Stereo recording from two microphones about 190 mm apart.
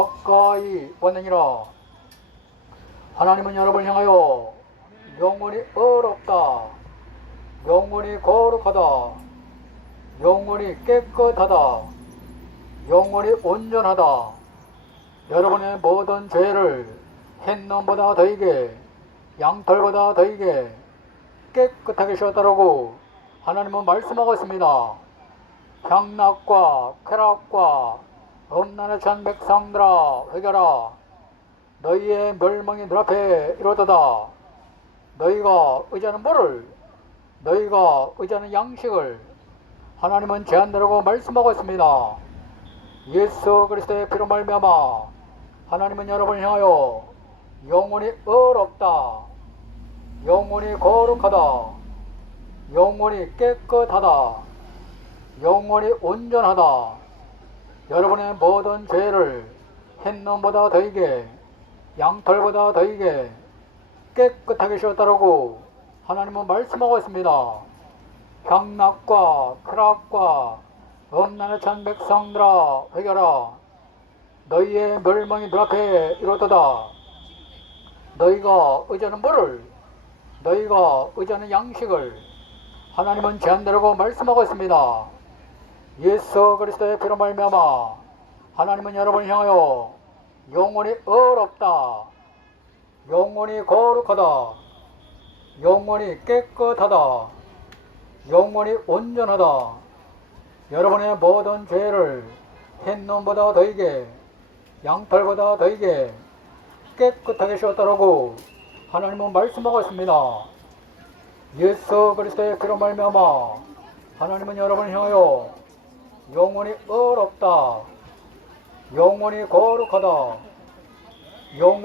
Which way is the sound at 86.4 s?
40° left (ahead or behind).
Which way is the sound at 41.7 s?
55° left (ahead or behind).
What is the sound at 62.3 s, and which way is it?
Speech, 55° left (ahead or behind).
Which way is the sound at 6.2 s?
55° left (ahead or behind).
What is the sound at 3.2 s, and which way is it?
Speech, 50° left (ahead or behind).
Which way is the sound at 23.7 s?
45° left (ahead or behind).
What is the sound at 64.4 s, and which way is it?
Speech, 50° left (ahead or behind).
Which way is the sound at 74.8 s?
50° left (ahead or behind).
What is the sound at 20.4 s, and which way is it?
A man's voice, 45° left (ahead or behind).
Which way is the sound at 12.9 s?
50° left (ahead or behind).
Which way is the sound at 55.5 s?
40° left (ahead or behind).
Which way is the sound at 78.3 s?
55° left (ahead or behind).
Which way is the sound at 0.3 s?
50° left (ahead or behind).